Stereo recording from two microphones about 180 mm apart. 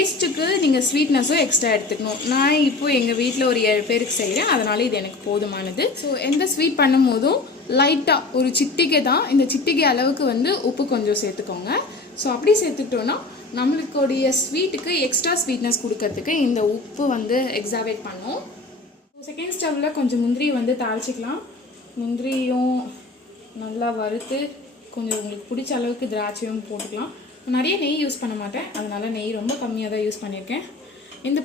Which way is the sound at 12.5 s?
65° left (ahead or behind).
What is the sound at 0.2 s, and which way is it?
A woman's voice, 65° left (ahead or behind).